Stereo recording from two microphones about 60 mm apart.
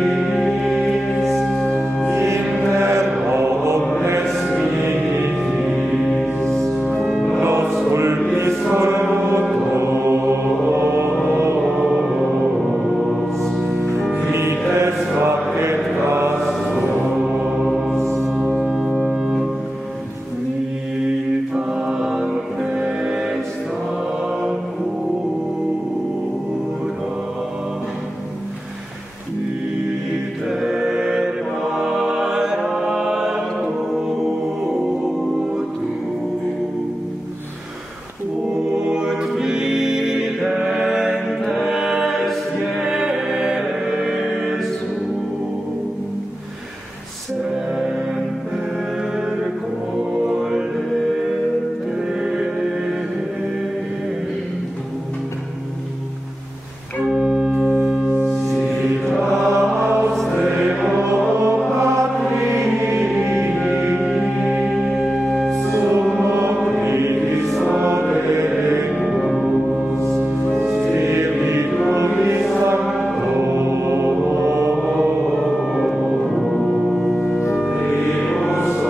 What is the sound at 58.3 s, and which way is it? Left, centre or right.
Music, centre.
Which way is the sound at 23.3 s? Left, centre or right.
Centre.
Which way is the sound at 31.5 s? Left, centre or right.
Centre.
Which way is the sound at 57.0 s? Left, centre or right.
Centre.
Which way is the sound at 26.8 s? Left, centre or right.
Centre.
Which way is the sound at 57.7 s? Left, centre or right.
Centre.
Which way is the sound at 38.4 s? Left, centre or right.
Centre.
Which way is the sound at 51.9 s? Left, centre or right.
Centre.